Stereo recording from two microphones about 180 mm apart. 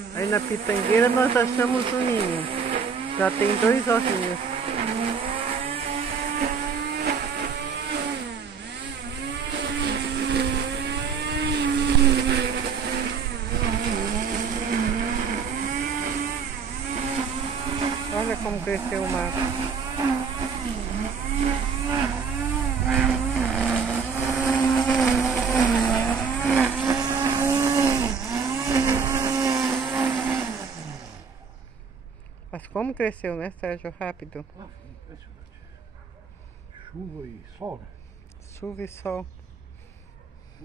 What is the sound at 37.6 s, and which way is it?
Speech, 15° right (ahead or behind).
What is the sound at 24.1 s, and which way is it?
Vehicle, 15° left (ahead or behind).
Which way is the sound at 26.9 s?
20° right (ahead or behind).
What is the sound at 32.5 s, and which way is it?
Speech, 10° left (ahead or behind).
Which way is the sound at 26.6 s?
10° right (ahead or behind).